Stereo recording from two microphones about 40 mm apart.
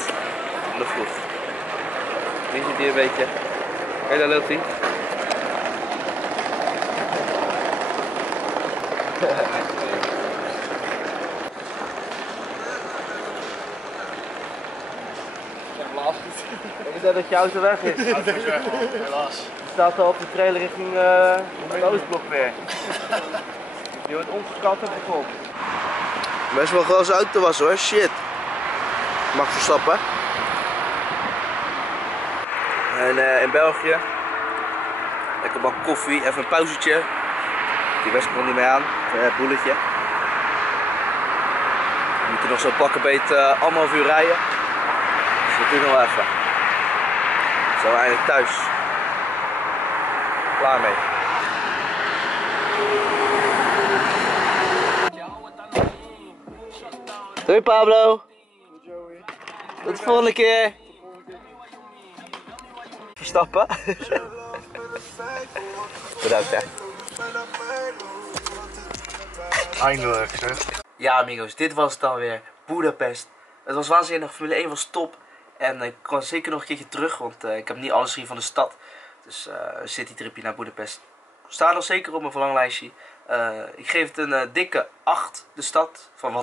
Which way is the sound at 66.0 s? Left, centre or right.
Right.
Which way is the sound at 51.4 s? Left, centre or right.
Centre.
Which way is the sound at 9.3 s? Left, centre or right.
Right.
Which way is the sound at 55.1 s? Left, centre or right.
Right.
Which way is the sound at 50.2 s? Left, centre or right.
Right.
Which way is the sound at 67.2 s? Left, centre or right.
Right.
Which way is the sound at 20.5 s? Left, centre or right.
Left.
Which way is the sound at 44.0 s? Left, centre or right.
Centre.